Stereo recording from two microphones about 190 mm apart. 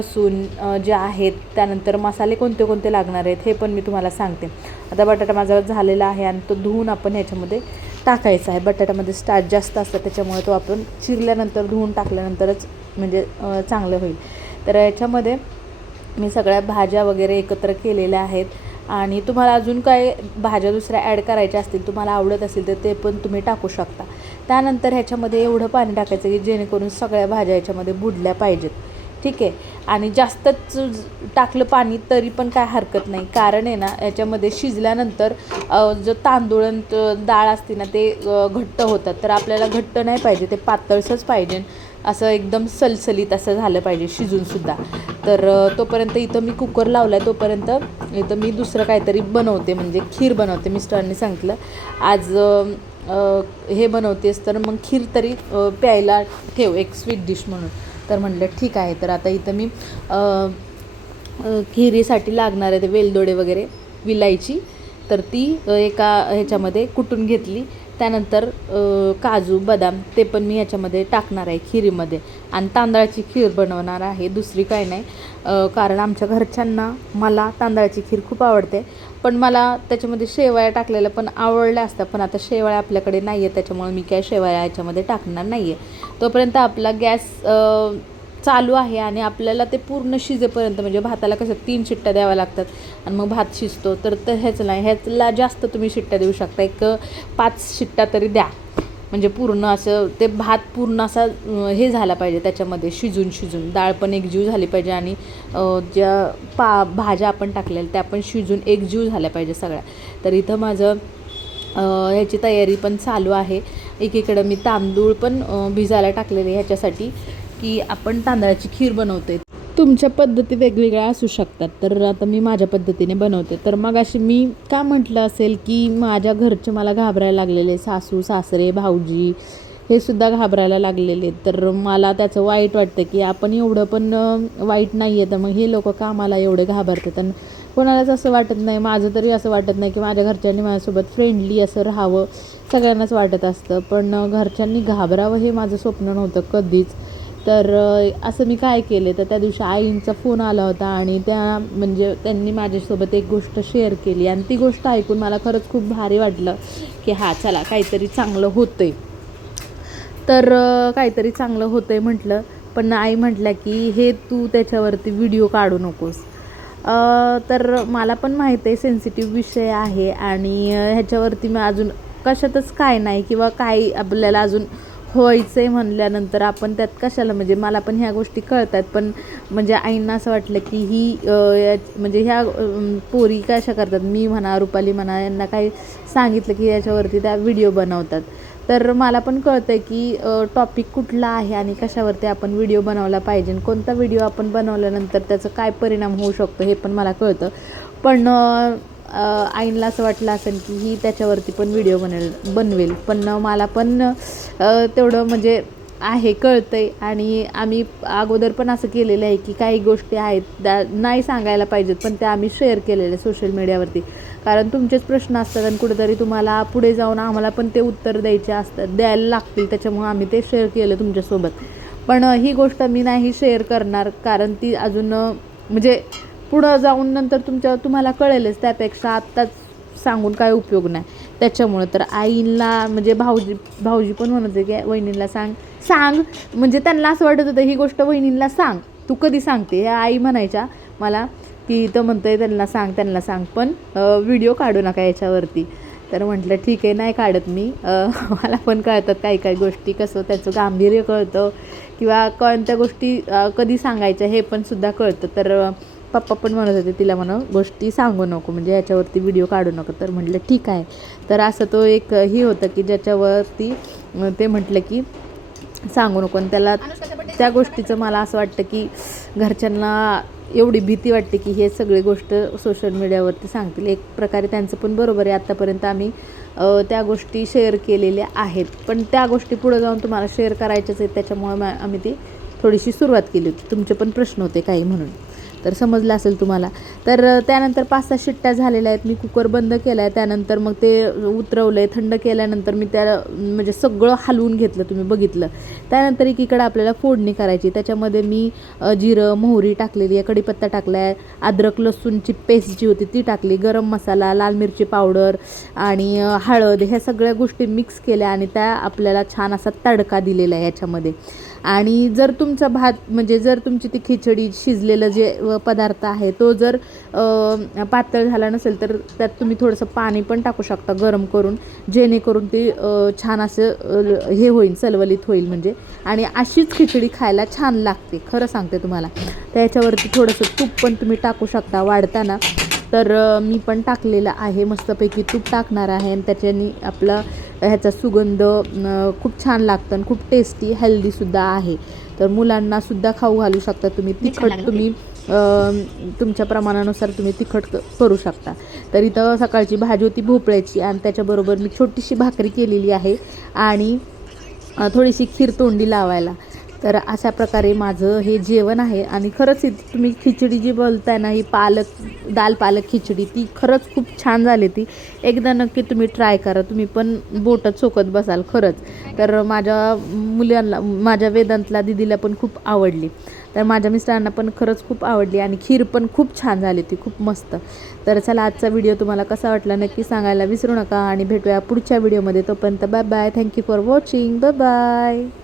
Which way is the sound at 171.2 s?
15° left (ahead or behind).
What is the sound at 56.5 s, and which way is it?
A woman's voice, 30° right (ahead or behind).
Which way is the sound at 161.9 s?
10° right (ahead or behind).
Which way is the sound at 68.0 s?
Centre (ahead or behind).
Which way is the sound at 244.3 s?
10° left (ahead or behind).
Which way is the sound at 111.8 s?
Centre (ahead or behind).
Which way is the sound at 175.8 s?
10° right (ahead or behind).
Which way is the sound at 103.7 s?
Centre (ahead or behind).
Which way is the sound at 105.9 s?
10° left (ahead or behind).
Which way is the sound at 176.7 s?
10° left (ahead or behind).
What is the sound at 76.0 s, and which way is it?
A woman's voice, 15° right (ahead or behind).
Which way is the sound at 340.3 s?
15° right (ahead or behind).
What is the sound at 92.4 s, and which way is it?
A woman's voice, 20° left (ahead or behind).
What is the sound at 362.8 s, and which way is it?
A woman's voice, 20° right (ahead or behind).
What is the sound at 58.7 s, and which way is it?
A woman's voice, 20° right (ahead or behind).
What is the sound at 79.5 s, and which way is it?
A woman's voice, 20° left (ahead or behind).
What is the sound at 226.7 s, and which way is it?
A woman's voice, 10° right (ahead or behind).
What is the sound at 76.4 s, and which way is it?
A woman's voice, 5° left (ahead or behind).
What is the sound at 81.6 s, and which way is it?
A woman's voice, 20° left (ahead or behind).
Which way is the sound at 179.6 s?
15° right (ahead or behind).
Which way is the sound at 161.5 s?
15° left (ahead or behind).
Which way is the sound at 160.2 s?
5° right (ahead or behind).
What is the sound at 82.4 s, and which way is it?
Speech, 5° right (ahead or behind).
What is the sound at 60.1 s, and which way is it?
Speech, 10° left (ahead or behind).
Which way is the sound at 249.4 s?
10° right (ahead or behind).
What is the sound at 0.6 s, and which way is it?
A woman's voice, 10° right (ahead or behind).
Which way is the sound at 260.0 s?
15° right (ahead or behind).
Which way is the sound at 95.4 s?
5° right (ahead or behind).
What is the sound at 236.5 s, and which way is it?
A woman's voice, 10° right (ahead or behind).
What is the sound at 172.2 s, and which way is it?
A woman's voice, 10° right (ahead or behind).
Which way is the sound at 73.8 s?
15° left (ahead or behind).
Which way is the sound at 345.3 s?
15° right (ahead or behind).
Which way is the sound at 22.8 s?
10° right (ahead or behind).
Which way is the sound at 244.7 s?
10° right (ahead or behind).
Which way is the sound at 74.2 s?
5° right (ahead or behind).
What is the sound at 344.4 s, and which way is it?
A woman's voice, 5° right (ahead or behind).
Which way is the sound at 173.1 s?
10° left (ahead or behind).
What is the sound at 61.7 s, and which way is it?
Speech, 10° right (ahead or behind).